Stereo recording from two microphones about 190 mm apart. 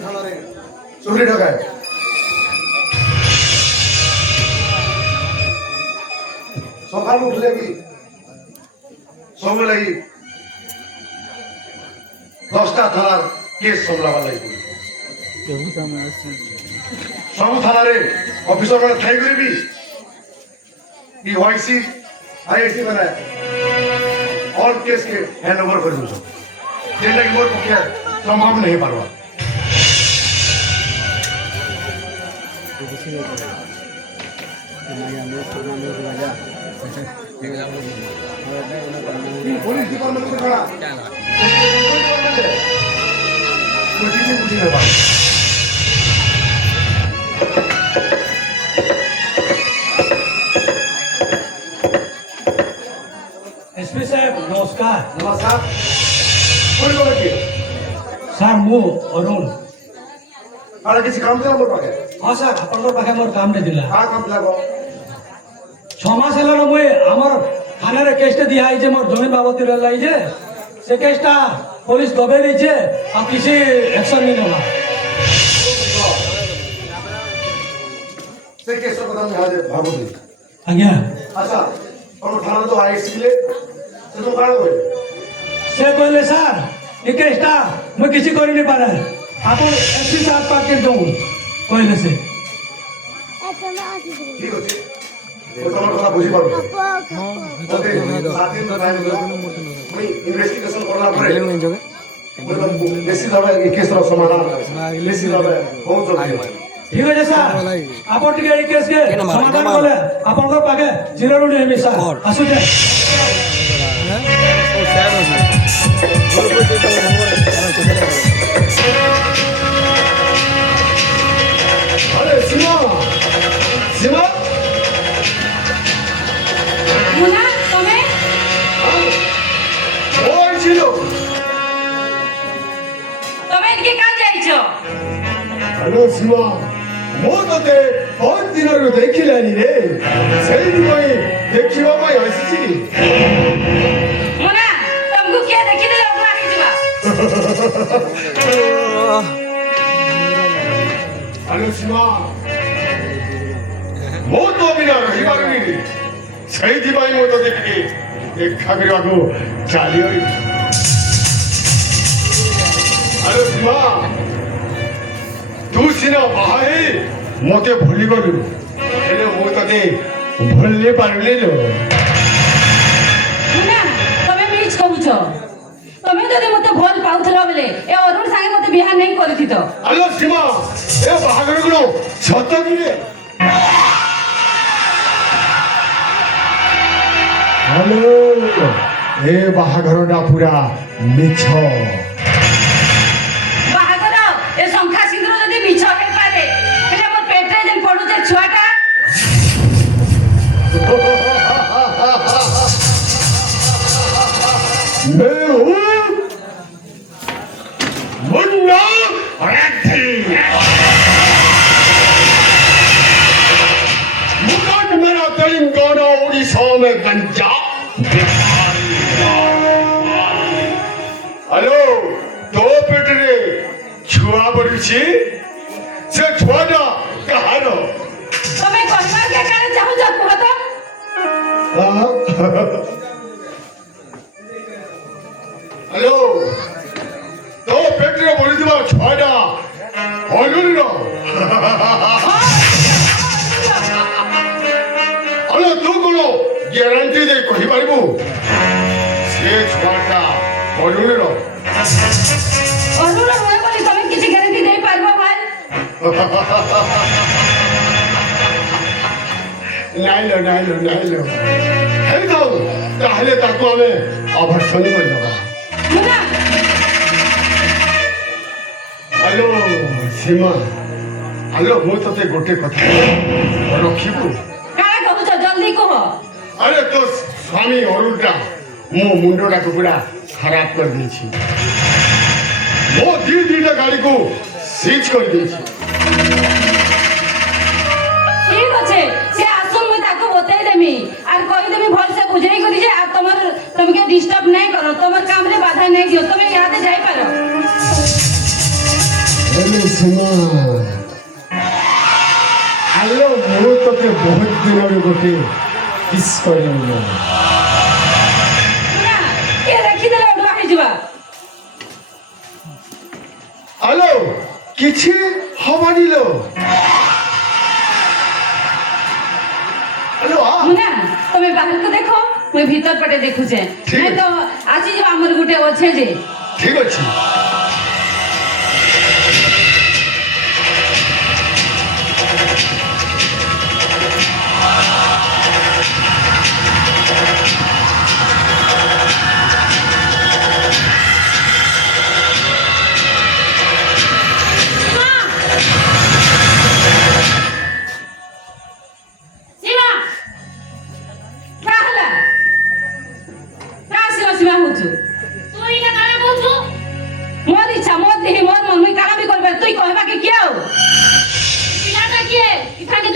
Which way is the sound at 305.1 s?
35° left (ahead or behind).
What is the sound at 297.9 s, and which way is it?
Music, 35° left (ahead or behind).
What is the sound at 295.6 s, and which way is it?
Speech, 35° left (ahead or behind).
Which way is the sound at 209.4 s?
35° left (ahead or behind).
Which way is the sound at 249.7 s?
35° left (ahead or behind).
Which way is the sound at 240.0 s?
35° left (ahead or behind).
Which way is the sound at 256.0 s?
35° left (ahead or behind).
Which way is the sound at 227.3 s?
35° left (ahead or behind).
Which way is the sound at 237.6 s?
35° left (ahead or behind).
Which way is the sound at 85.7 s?
35° left (ahead or behind).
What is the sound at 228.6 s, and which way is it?
Music, 35° left (ahead or behind).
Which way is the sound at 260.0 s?
40° left (ahead or behind).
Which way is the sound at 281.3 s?
35° left (ahead or behind).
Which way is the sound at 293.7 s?
35° left (ahead or behind).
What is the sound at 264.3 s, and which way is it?
Music, 35° left (ahead or behind).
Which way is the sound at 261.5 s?
40° left (ahead or behind).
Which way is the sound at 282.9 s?
35° left (ahead or behind).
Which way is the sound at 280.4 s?
35° left (ahead or behind).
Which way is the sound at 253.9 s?
35° left (ahead or behind).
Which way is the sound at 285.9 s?
35° left (ahead or behind).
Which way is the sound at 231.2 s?
40° left (ahead or behind).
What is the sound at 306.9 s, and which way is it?
Music, 40° left (ahead or behind).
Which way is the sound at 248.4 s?
35° left (ahead or behind).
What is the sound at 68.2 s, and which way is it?
A man's voice, 35° left (ahead or behind).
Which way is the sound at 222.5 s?
35° left (ahead or behind).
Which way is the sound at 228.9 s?
35° left (ahead or behind).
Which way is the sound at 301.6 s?
35° left (ahead or behind).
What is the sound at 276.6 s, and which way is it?
Speech, 35° left (ahead or behind).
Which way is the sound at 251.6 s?
35° left (ahead or behind).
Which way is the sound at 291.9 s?
35° left (ahead or behind).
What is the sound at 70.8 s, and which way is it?
A man's voice, 35° left (ahead or behind).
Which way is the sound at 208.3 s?
35° left (ahead or behind).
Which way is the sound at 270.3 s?
40° left (ahead or behind).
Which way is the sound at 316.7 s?
35° left (ahead or behind).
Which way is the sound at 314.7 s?
35° left (ahead or behind).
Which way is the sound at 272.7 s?
35° left (ahead or behind).